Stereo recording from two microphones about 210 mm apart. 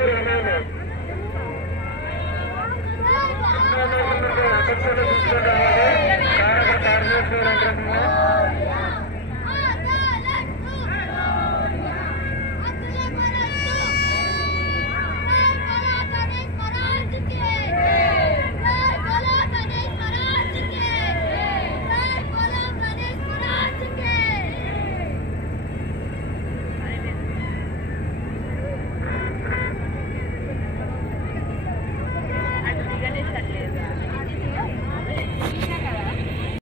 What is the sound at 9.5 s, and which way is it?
Vehicle, 60° left (ahead or behind).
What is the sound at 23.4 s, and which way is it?
Music, 60° left (ahead or behind).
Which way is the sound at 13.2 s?
60° left (ahead or behind).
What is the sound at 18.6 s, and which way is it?
Vehicle, 60° left (ahead or behind).